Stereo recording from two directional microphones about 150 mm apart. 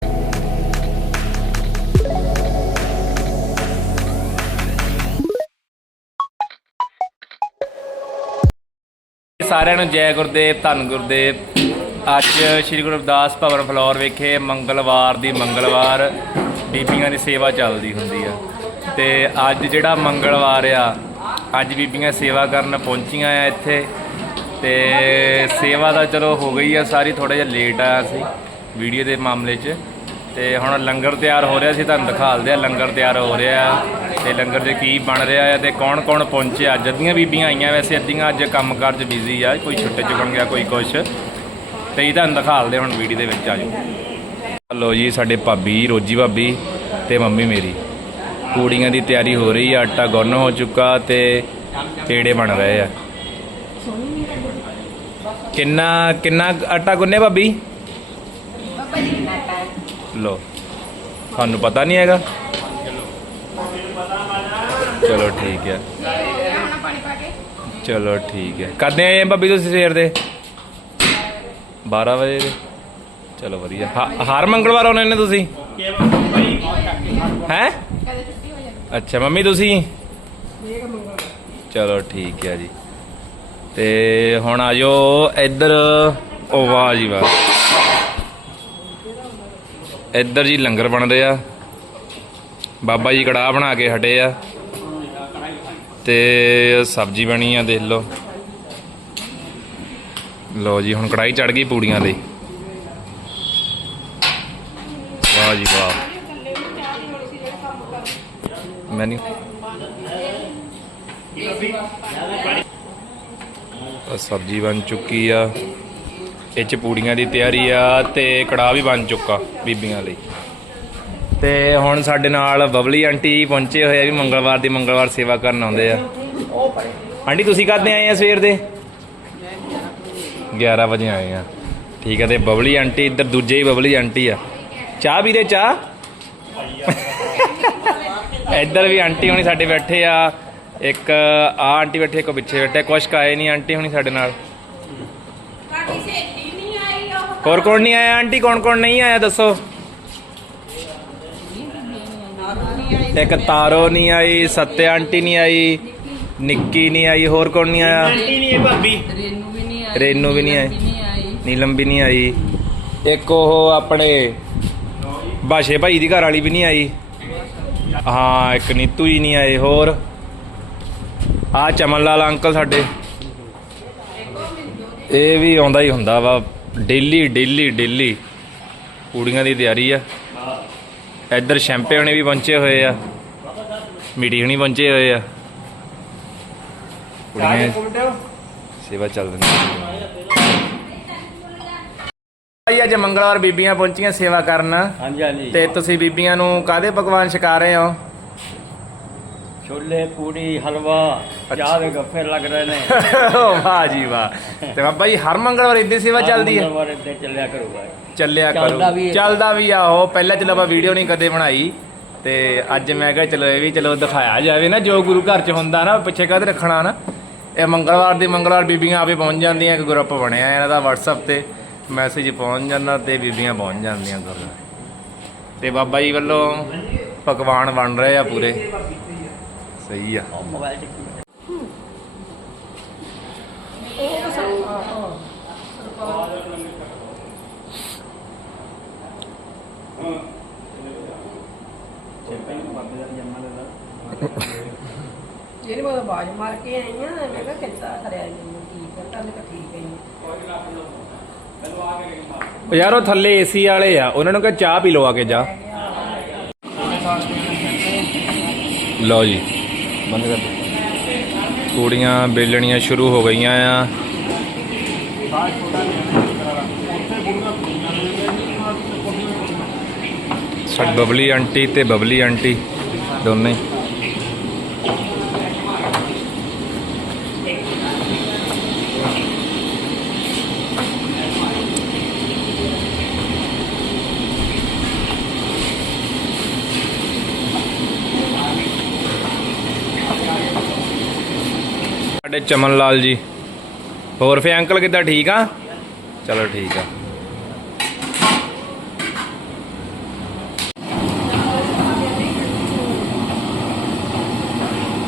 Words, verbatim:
ਸਾਰਿਆਂ ਨੂੰ ਜੈ ਗੁਰਦੇਵ, ਧੰਨ ਗੁਰਦੇਵ। ਅੱਜ ਸ਼੍ਰੀ ਗੁਰੂ ਰਵਿਦਾਸ ਭਵਨ ਫਲੋਰ ਵਿਖੇ ਮੰਗਲਵਾਰ ਦੀ ਮੰਗਲਵਾਰ ਬੀਬੀਆਂ ਦੀ ਸੇਵਾ ਚੱਲਦੀ ਹੁੰਦੀ ਆ ਤੇ ਅੱਜ ਜਿਹੜਾ ਮੰਗਲਵਾਰ ਆ ਅੱਜ ਬੀਬੀਆਂ ਸੇਵਾ ਕਰਨ ਪਹੁੰਚੀਆਂ ਆ ਇੱਥੇ ਤੇ ਸੇਵਾ ਦਾ ਚਲੋ ਹੋ ਗਈ ਆ ਸਾਰੀ, ਥੋੜਾ ਜਿਹਾ ਲੇਟ ਆਇਆ ਸੀ ਵੀਡੀਓ ਦੇ ਮਾਮਲੇ 'ਚ। ਤੇ ਹੁਣ ਲੰਗਰ ਤਿਆਰ ਹੋ ਰਿਹਾ ਸੀ, ਤੁਹਾਨੂੰ ਦਿਖਾਲਦੇ ਆ ਲੰਗਰ ਤਿਆਰ ਹੋ ਰਿਹਾ ਤੇ ਲੰਗਰ 'ਚ ਕੀ ਬਣ ਰਿਹਾ ਹੈ ਤੇ ਕੌਣ ਕੌਣ ਪਹੁੰਚਿਆ। ਅੱਜ ਅੱਧੀਆਂ ਬੀਬੀਆਂ ਆਈਆਂ, ਵੈਸੇ ਅੱਧੀਆਂ ਅੱਜ ਕੰਮ ਕਾਰ 'ਚ ਬਿਜ਼ੀ ਆ, ਕੋਈ ਛੁੱਟੇ ਚੁੱਕਣ ਗਿਆ, ਕੋਈ ਕੁਛ, ਤੇ ਇਹ ਤੁਹਾਨੂੰ ਦਿਖਾਲਦੇ ਹੁਣ ਵੀਡੀਓ ਦੇ ਵਿੱਚ। ਆ ਜਾਓ। ਲੋ ਜੀ, ਸਾਡੇ ਭਾਬੀ ਰੋਜੀ ਭਾਬੀ ਤੇ ਮੰਮੀ ਮੇਰੀ, ਪੂੜੀਆਂ ਦੀ ਤਿਆਰੀ ਹੋ ਰਹੀ ਆ, ਆਟਾ ਗੁੰਨ ਹੋ ਚੁੱਕਾ ਤੇ ਪੇੜੇ ਬਣ ਰਹੇ ਆ। ਕਿੰਨਾ ਕਿੰਨਾ ਆਟਾ ਗੁੰਨੇ ਭਾਬੀ? ਲੋ ਤੁਹਾਨੂੰ ਪਤਾ ਨਹੀਂ ਹੈਗਾ? ਚਲੋ ਠੀਕ ਹੈ, ਚਲੋ ਠੀਕ ਹੈ। ਕਰਦੇ ਆਏ ਭਾਬੀ ਤੁਸੀਂ ਸਵੇਰ ਦੇ ਬਾਰਾਂ ਵਜੇ ਦੇ? ਚਲੋ ਵਧੀਆ। ਹਰ ਮੰਗਲਵਾਰ ਆਉਣੇ ਨੇ ਤੁਸੀਂ? ਹੈ ਅੱਛਾ ਮੰਮੀ ਤੁਸੀਂ? ਚਲੋ ਠੀਕ ਹੈ ਜੀ। ਤੇ ਹੁਣ ਆ ਜਾਓ ਇੱਧਰ। ਉਹ ਵਾਹ ਜੀ ਵਾਹ, ਇੱਧਰ ਜੀ ਲੰਗਰ ਬਣਦੇ ਆ। ਬਾਬਾ ਜੀ ਕੜਾਹ ਬਣਾ ਕੇ ਹਟੇ ਆ ਤੇ ਸਬਜ਼ੀ ਬਣੀ ਆ, ਦੇਖ ਲਓ। ਲਓ ਜੀ, ਹੁਣ ਕੜਾਹੀ ਚੜ ਗਈ ਪੂੜੀਆਂ ਲਈ। ਵਾਹ ਜੀ ਵਾਹ। ਮੈਂ ਨਹੀਂ ਸਬਜ਼ੀ ਬਣ ਚੁੱਕੀ ਆ, ਇਹ 'ਚ ਪੂੜੀਆਂ ਦੀ ਤਿਆਰੀ ਆ ਤੇ ਕੜਾਹ ਵੀ ਬਣ ਚੁੱਕਾ ਬੀਬੀਆਂ ਲਈ। ਤੇ ਹੁਣ ਸਾਡੇ ਨਾਲ ਬਬਲੀ ਆਂਟੀ ਪਹੁੰਚੇ ਹੋਏ ਆ, ਵੀ ਮੰਗਲਵਾਰ ਦੀ ਮੰਗਲਵਾਰ ਸੇਵਾ ਕਰਨ ਆਉਂਦੇ ਆ। ਆਂਟੀ ਤੁਸੀਂ ਕਦੋਂ ਆਏ ਆ? ਸਵੇਰ ਦੇ ਗਿਆਰਾਂ ਵਜੇ ਆਏ ਆ। ਠੀਕ ਹੈ। ਤੇ ਬਬਲੀ ਆਂਟੀ ਇੱਧਰ ਦੂਜੇ ਹੀ ਬਬਲੀ ਆਂਟੀ ਆ। ਚਾਹ ਪੀ ਰਹੇ? ਚਾਹ ਇੱਧਰ ਵੀ ਆਂਟੀ ਹੁਣੀ ਸਾਡੇ ਬੈਠੇ ਆ, ਇੱਕ ਆ ਆਂਟੀ ਬੈਠੇ, ਇੱਕ ਪਿੱਛੇ ਬੈਠੇ। ਕੁਛ ਕਾਏ ਨਹੀਂ ਆਂਟੀ ਹੁਣੀ ਸਾਡੇ ਨਾਲ। ਹੋਰ ਕੌਣ ਨਹੀਂ ਆਇਆ ਆਂਟੀ? ਕੌਣ ਕੌਣ ਨਹੀਂ ਆਇਆ ਦੱਸੋ? ਇੱਕ ਤਾਰੋ ਨਹੀਂ ਆਈ, ਸੱਤੇ ਆਂਟੀ ਨਹੀਂ ਆਈ, ਨਿੱਕੀ ਨਹੀਂ ਆਈ, ਹੋਰ ਕੌਣ ਨਹੀਂ ਆਇਆ? ਰੇਨੂ ਵੀ ਨਹੀਂ ਆਈ, ਨੀਲਮ ਵੀ ਨਹੀਂ ਆਈ, ਇੱਕ ਉਹ ਆਪਣੇ ਬਾਸ਼ੇ ਭਾਈ ਦੀ ਘਰ ਵਾਲੀ ਵੀ ਨਹੀਂ ਆਈ। ਹਾਂ, ਇੱਕ ਨੀਤੂ ਹੀ ਨਹੀਂ ਆਏ। ਹੋਰ आ चमन लाल अंकल साडे ये भी आउंदा ही हुंदा वा डेली डेली डेली पूड़ियां दी तैयारी आ। इधर शैंपे होने भी पहुंचे हुए आ, मीठी हनी पहुंचे हुए आ, सेवा चल रही अज मंगलवार बीबियां पहुंचियां सेवा करन। ते तुसीं बीबियां नूं काहदे पकवान छका रहे हो? छोले पूड़ी हलवा चाह दे गफ्फे लग रहे ने। वाह जी वाह। ते बाबा जी हर मंगलवार इद्दां सेवा चलदी है? मंगलवार इद्दां चलिया करूगा, चलिया करो, चलदा भी आहो। पहले चलो मैं वीडियो नहीं कदे बनाई ते अज मैं कहा चलो ये भी चलो दिखाया जाए ना, जो गुरु घर च हुंदा ना पिछे कद रखना ना। ये मंगलवार दी मंगलवार बीबियां आपे पहुंच जांदियां, एक ग्रुप बनिया इन्हां दा WhatsApp ते मैसेज पहुंच जाना ते बीबियां पहुंच जांदियां गुरद्वारे। ते बाबा जी वालों पकवान बन रहे आ पूरे, सही है। ਜਿਹੜੀ ਮੈਂ ਆਵਾਜ਼ ਮਾਰ ਕੇ ਆਈ ਆ ਮੈਂ ਕਿਹਾ ਕਿੱਦਾਂ ਕਰਿਆ ਜੀ ਠੀਕ ਹੈ ਤਾਂ ਮੈਂ ਠੀਕ ਹੈ यार वो थले एसी वाले आ, उन्होंने कहा चाह पी लो आके जा। लो जी बंद कर दो। पूड़ियाँ बेलनियाँ शुरू हो गई हैं। साडी बबली आंटी ते बबली आंटी दोनों चमन लाल जी। होर फिर अंकल किदा ठीक आ? चलो ठीक है।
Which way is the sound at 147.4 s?
5° left (ahead or behind).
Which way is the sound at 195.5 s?
25° left (ahead or behind).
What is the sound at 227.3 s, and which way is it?
Speech, 15° left (ahead or behind).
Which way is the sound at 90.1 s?
Centre (ahead or behind).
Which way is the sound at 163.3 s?
30° left (ahead or behind).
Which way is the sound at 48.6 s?
10° right (ahead or behind).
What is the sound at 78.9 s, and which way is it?
A man's voice, 5° right (ahead or behind).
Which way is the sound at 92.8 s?
5° left (ahead or behind).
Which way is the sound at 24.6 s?
10° left (ahead or behind).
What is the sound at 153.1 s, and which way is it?
Speech, 20° left (ahead or behind).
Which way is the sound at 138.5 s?
10° left (ahead or behind).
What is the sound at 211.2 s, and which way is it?
Speech, 25° left (ahead or behind).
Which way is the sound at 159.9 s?
15° left (ahead or behind).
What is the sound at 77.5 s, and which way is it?
A man's voice, 5° right (ahead or behind).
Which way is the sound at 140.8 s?
5° left (ahead or behind).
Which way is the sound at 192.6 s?
25° left (ahead or behind).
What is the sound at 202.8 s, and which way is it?
Speech, 25° left (ahead or behind).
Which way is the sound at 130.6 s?
5° left (ahead or behind).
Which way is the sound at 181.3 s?
5° left (ahead or behind).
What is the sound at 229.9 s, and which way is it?
Speech, 20° left (ahead or behind).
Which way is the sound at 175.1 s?
20° left (ahead or behind).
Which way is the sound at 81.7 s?
5° right (ahead or behind).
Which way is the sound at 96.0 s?
Centre (ahead or behind).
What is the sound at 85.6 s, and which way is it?
Speech, 35° left (ahead or behind).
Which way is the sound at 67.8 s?
5° right (ahead or behind).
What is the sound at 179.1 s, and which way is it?
Speech, centre (ahead or behind).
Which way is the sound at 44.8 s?
10° right (ahead or behind).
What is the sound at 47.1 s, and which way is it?
Speech, 10° right (ahead or behind).